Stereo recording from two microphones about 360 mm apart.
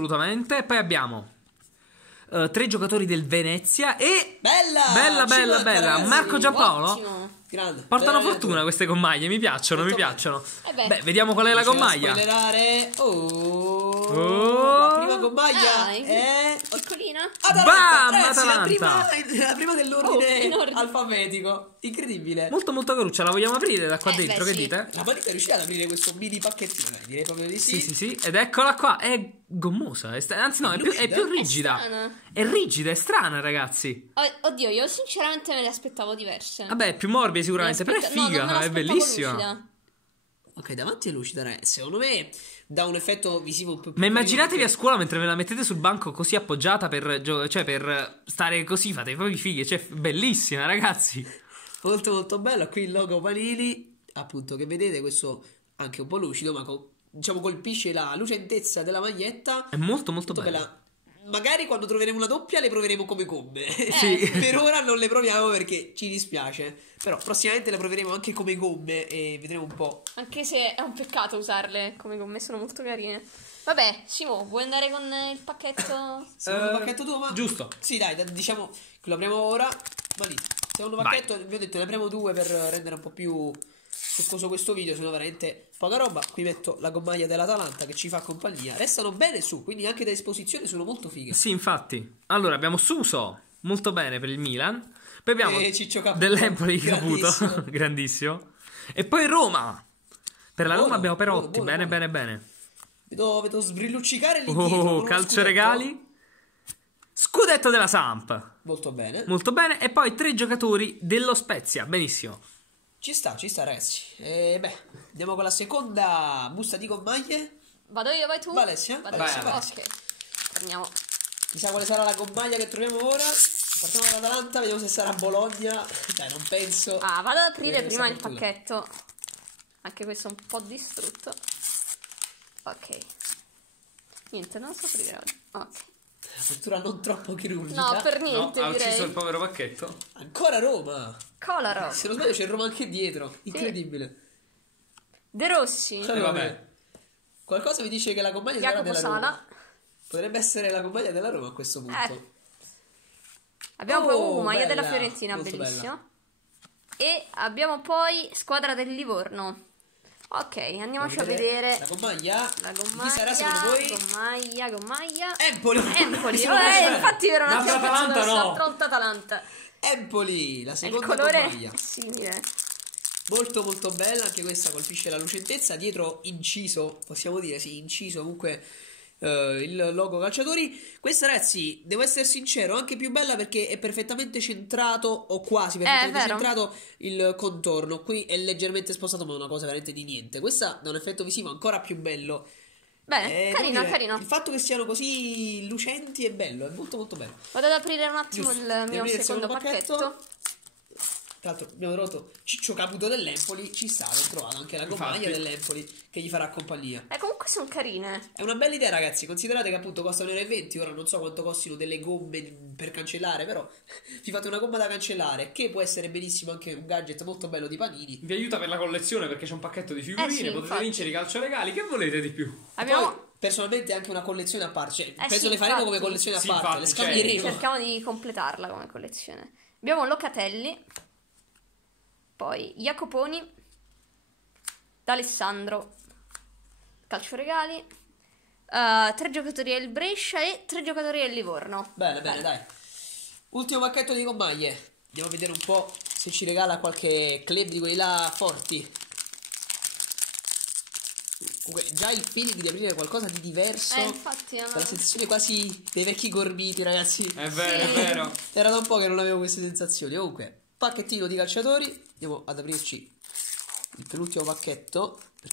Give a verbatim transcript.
Assolutamente. Poi abbiamo uh, tre giocatori del Venezia e bella bella bella bella Marco Giampaolo. Ottimo. Grande. Portano bella fortuna tu. Queste gommaglie, mi piacciono, molto mi piacciono. Eh beh. Beh, vediamo qual è la gommaglia. Oh, oh. La prima gommaglia ah, è piccolina. Bam, Atalanta. La prima, la prima dell'ordine oh, alfabetico. Incredibile. Molto molto caruccia, la vogliamo aprire da qua eh, dentro, beh, che sì. dite? La Manica è riuscita ad aprire questo mini pacchettino, dai, direi proprio di sì. Sì, sì, sì, ed eccola qua, è gommosa, è anzi no, è, è, più, è più rigida. È, è rigida, è strana, ragazzi. Oddio, io sinceramente me le aspettavo diverse. Vabbè, è più morbida sicuramente, però è figa, no, è bellissima. Lucida. Ok, davanti è lucida, secondo me dà un effetto visivo un po' più. Ma immaginatevi perché... a scuola mentre ve la mettete sul banco così appoggiata per, cioè per stare così, fate proprio fighe, cioè bellissima, ragazzi. Molto molto bella, qui il logo Panini, appunto, che vedete, questo anche un po' lucido, ma con, diciamo colpisce la lucentezza della maglietta. È molto molto, molto bella. bella. Magari quando troveremo una doppia le proveremo come gomme. Eh, sì. Per ora non le proviamo perché ci dispiace. Però prossimamente le proveremo anche come gomme e vedremo un po'. Anche se è un peccato usarle come gomme, sono molto carine. Vabbè, Simo, vuoi andare con il pacchetto? Secondo uh, pacchetto tuo, ma... Giusto. Sì, dai, diciamo che lo apriamo ora. Ma lì, secondo pacchetto, vi ho detto, ne apriamo due per rendere un po' più succoso questo video, se no veramente poca roba. Qui metto la gommaglia dell'Atalanta che ci fa compagnia. Restano bene su, quindi anche da esposizione sono molto fighe. Sì, infatti. Allora abbiamo Suso, molto bene per il Milan. Poi abbiamo dell'Empoli Caputo, grandissimo. grandissimo. E poi Roma. Per la buono, Roma abbiamo Perotti, buono, buono, bene buono. bene bene. Vedo, vedo sbrilluccicare lì dietro. Oh, calcio regali. Scudetto della Samp. Molto bene. Molto bene. E poi tre giocatori dello Spezia, benissimo. Ci sta, ci sta, ragazzi. E beh, andiamo con la seconda busta di gommaglie. Vado io, vai tu? Alessia? Vado vai, io. Ok, torniamo. Chissà quale sarà la gommaglia che troviamo ora. Partiamo dall'Atalanta, vediamo se sarà Bologna. Dai, non penso. Ah, vado ad aprire prima il pacchetto. Anche questo è un po' distrutto. Ok. Niente, non so aprire oggi. Ok. Addirittura non troppo chirurgica. No, per niente, no, ha direi. ucciso il povero pacchetto. Ancora Roma. Cola Roma. Se non sbaglio c'è Roma anche dietro. Incredibile. Sì. De Rossi. Eh, vabbè. Qualcosa mi dice che la gommaglia sarà della Sala. Roma. Potrebbe essere la gommaglia della Roma a questo punto. Eh. Abbiamo oh, poi uh, maglia della Fiorentina, bellissima. E abbiamo poi squadra del Livorno. Ok, andiamoci a vedere la gommaglia. La gommaglia. Chi sarà secondo voi? Gommaglia, gommaglia. Empoli. Empoli. eh, infatti era un attimo Atalanta, no. Pronta Atalanta. Empoli, la seconda il colore gommaglia. È simile. Molto molto bella, anche questa colpisce la lucentezza. Dietro inciso, possiamo dire, sì, inciso comunque uh, il logo calciatori. Questa, ragazzi, devo essere sincero, anche più bella perché è perfettamente centrato, o quasi perfettamente eh, centrato il contorno. Qui è leggermente spostato, ma è una cosa veramente di niente. Questa da un effetto visivo ancora più bello. Bene, eh, carino, dire, carino. Il fatto che siano così lucenti è bello, è molto molto bello. Vado ad aprire un attimo Giusto. il mio secondo, secondo pacchetto. pacchetto. Tra l'altro abbiamo trovato Ciccio Caputo dell'Empoli. Ci sta, ho trovato anche la gommaglia dell'Empoli che gli farà compagnia. Eh, comunque sono carine. È una bella idea, ragazzi. Considerate che appunto costano un euro e venti. Ora non so quanto costino delle gomme per cancellare, però vi fate una gomma da cancellare, che può essere benissimo anche un gadget molto bello di Panini. Vi aiuta per la collezione perché c'è un pacchetto di figurine, eh sì, potete infatti. vincere i calcio regali. Che volete di più? Abbiamo... Poi, personalmente anche una collezione a parte, cioè, eh penso sì, le faremo infatti. come collezione a sì, parte, infatti, le scambieremo. Cerchiamo di completarla come collezione. Abbiamo Locatelli. Poi Jacoponi, D'Alessandro, calcio regali, uh, tre giocatori del Brescia e tre giocatori del Livorno. Bene, bene, bene, dai. Ultimo pacchetto di gommaglie. Andiamo a vedere un po' se ci regala qualche club di quelli là forti. Comunque, già il feeling di aprire qualcosa di diverso. Eh, infatti, no. La sensazione quasi dei vecchi gorbiti, ragazzi. È vero, sì. è vero. Era da un po' che non avevo queste sensazioni. Comunque, pacchettino di calciatori. Andiamo ad aprirci il penultimo pacchetto.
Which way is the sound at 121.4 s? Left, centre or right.
Centre.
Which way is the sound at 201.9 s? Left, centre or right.
Centre.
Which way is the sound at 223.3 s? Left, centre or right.
Centre.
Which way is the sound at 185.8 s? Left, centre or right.
Centre.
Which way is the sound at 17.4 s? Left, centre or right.
Centre.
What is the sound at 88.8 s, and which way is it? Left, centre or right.
A man's voice, centre.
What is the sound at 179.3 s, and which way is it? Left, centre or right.
Speech, centre.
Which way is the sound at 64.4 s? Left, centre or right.
Centre.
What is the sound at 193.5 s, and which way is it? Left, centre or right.
Speech, centre.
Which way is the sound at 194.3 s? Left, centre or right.
Centre.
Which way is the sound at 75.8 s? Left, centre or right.
Centre.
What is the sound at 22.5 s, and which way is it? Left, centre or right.
Speech, centre.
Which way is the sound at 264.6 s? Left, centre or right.
Centre.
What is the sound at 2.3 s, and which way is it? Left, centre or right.
Speech, centre.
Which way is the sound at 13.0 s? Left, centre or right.
Left.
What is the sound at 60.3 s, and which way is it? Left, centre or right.
Speech, centre.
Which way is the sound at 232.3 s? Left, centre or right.
Centre.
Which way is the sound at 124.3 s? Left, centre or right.
Centre.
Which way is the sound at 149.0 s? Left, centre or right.
Centre.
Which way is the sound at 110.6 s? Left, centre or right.
Centre.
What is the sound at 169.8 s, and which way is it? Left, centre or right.
Speech, centre.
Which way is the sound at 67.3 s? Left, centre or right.
Centre.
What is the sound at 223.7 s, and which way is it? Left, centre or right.
Speech, centre.